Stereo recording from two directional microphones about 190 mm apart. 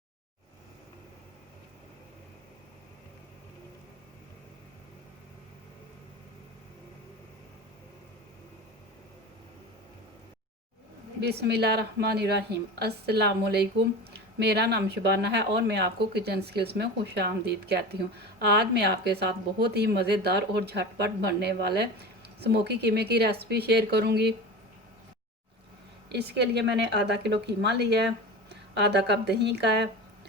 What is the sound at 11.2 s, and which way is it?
A woman's voice, 60° right (ahead or behind).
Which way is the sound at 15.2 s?
60° right (ahead or behind).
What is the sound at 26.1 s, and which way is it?
Speech, 60° right (ahead or behind).